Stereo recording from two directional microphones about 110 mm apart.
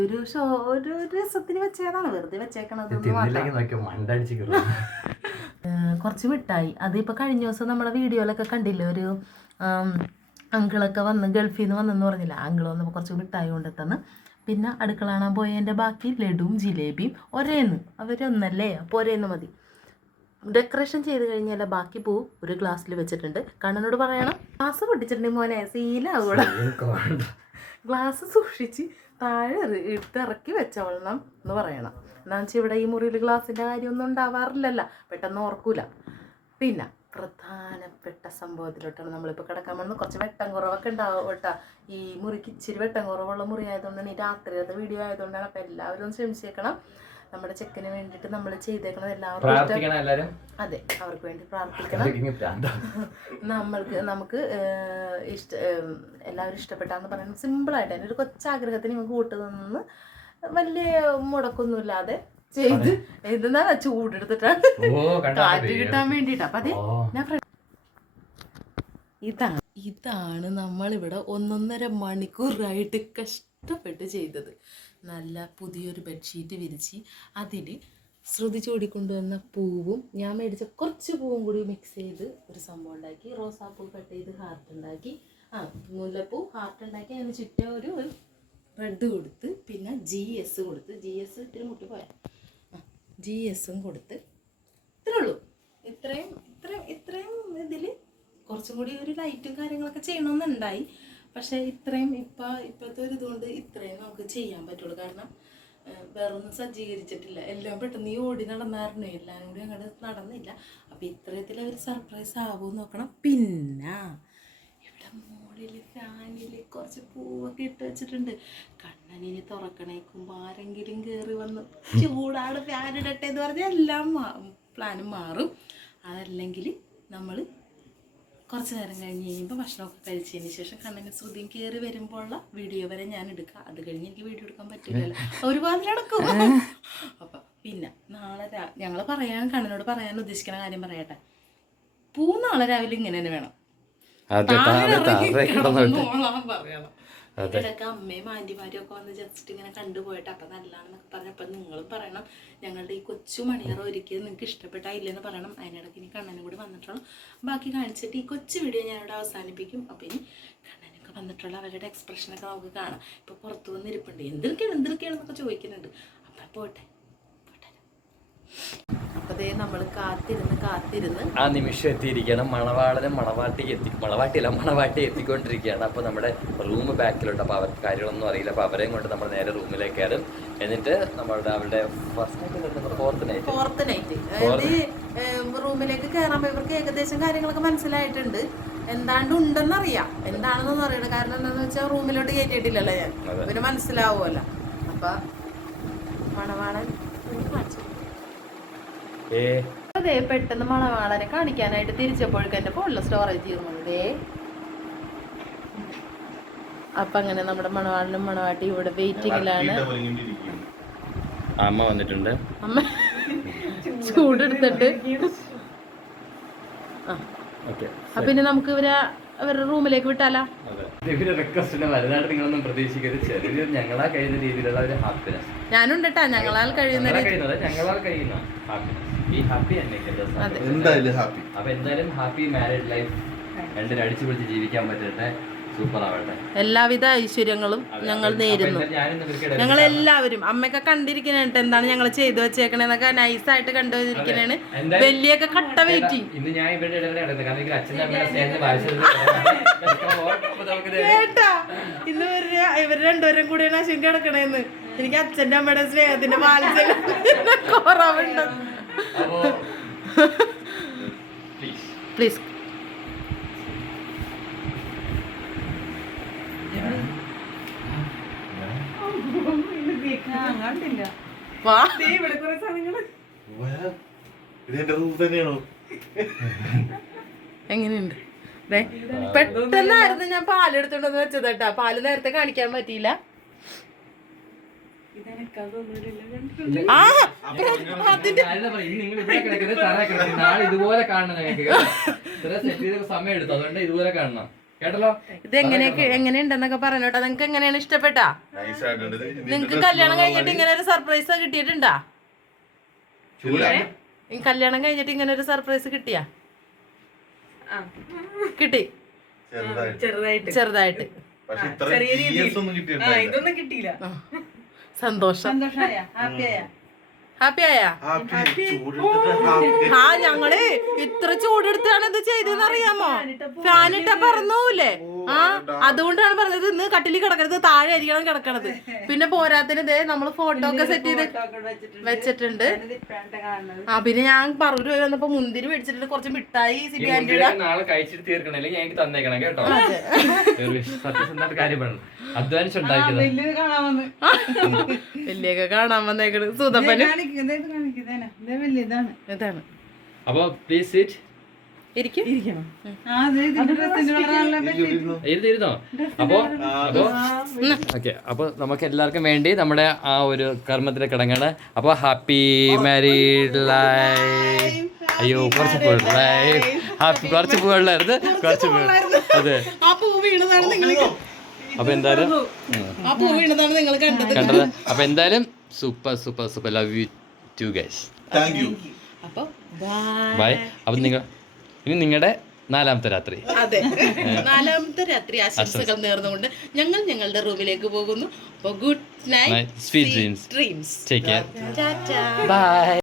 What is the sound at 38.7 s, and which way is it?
Speech, 25° right (ahead or behind).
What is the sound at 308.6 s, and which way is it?
A woman's voice, 65° right (ahead or behind).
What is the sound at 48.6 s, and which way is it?
Speech, 25° right (ahead or behind).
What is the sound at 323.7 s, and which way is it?
A woman's voice, 65° right (ahead or behind).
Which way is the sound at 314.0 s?
30° right (ahead or behind).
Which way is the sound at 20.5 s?
35° right (ahead or behind).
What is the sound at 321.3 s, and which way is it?
A woman's voice, 55° right (ahead or behind).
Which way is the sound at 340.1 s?
45° right (ahead or behind).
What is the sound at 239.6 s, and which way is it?
A woman's voice, 90° right.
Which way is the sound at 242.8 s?
40° right (ahead or behind).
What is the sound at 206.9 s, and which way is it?
A woman's voice, 45° right (ahead or behind).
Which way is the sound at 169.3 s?
20° right (ahead or behind).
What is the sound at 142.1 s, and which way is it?
A woman's voice, 20° right (ahead or behind).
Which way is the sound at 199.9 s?
20° right (ahead or behind).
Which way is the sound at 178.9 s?
15° left (ahead or behind).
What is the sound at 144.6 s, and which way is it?
A woman's voice, 25° right (ahead or behind).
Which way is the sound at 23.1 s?
40° right (ahead or behind).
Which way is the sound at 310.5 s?
60° right (ahead or behind).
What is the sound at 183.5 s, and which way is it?
Speech, 20° right (ahead or behind).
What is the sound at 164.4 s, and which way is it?
Speech, 15° right (ahead or behind).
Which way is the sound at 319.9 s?
60° right (ahead or behind).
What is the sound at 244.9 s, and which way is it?
Speech, 55° right (ahead or behind).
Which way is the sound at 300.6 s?
65° right (ahead or behind).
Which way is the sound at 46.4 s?
25° right (ahead or behind).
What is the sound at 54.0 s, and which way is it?
Speech, 25° right (ahead or behind).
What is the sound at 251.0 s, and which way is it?
Speech, 90° right.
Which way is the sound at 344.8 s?
40° right (ahead or behind).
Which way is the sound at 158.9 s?
30° right (ahead or behind).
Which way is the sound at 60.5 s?
30° right (ahead or behind).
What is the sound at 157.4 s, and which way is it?
A woman's voice, 15° right (ahead or behind).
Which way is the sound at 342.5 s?
10° right (ahead or behind).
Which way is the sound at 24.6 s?
15° right (ahead or behind).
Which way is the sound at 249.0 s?
60° right (ahead or behind).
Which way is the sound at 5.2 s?
25° right (ahead or behind).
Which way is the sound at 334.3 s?
15° right (ahead or behind).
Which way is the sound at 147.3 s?
10° right (ahead or behind).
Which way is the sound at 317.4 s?
50° right (ahead or behind).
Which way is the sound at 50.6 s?
30° right (ahead or behind).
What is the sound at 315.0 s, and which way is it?
A woman's voice, 45° right (ahead or behind).